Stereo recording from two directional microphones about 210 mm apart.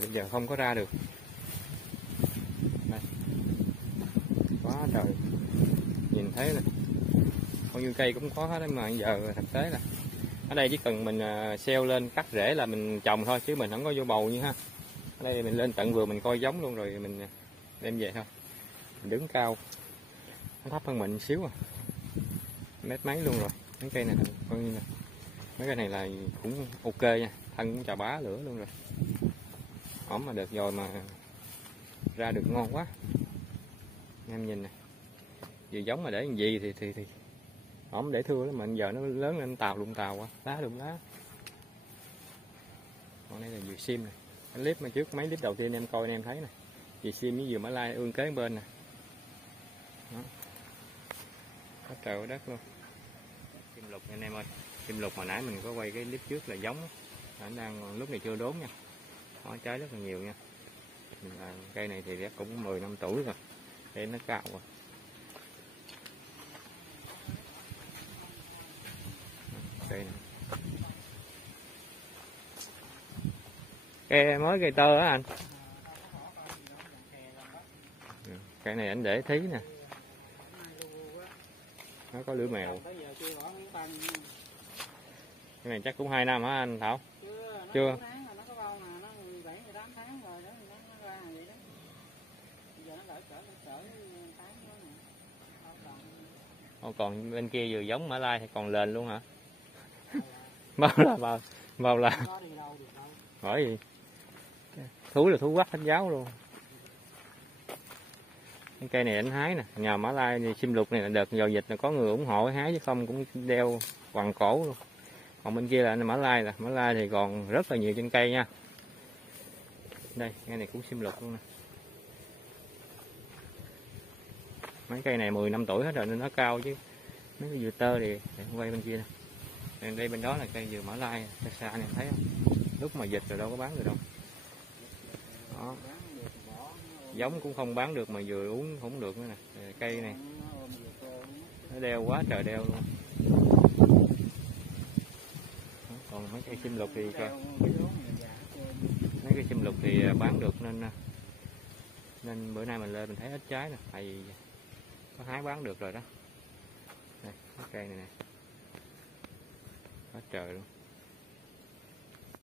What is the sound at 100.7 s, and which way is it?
Speech, centre (ahead or behind).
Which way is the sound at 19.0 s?
15° right (ahead or behind).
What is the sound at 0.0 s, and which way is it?
Speech, 10° left (ahead or behind).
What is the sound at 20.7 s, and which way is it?
Speech, 5° right (ahead or behind).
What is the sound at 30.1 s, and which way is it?
Speech, 10° left (ahead or behind).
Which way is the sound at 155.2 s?
5° right (ahead or behind).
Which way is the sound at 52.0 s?
5° right (ahead or behind).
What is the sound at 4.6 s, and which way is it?
Speech, 15° left (ahead or behind).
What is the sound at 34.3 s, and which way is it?
Speech, centre (ahead or behind).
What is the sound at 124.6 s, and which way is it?
Speech, 5° right (ahead or behind).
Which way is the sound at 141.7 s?
10° right (ahead or behind).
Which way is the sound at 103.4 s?
10° right (ahead or behind).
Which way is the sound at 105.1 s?
5° right (ahead or behind).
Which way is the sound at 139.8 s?
Centre (ahead or behind).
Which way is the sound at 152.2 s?
Centre (ahead or behind).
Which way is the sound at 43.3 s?
Centre (ahead or behind).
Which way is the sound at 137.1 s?
5° right (ahead or behind).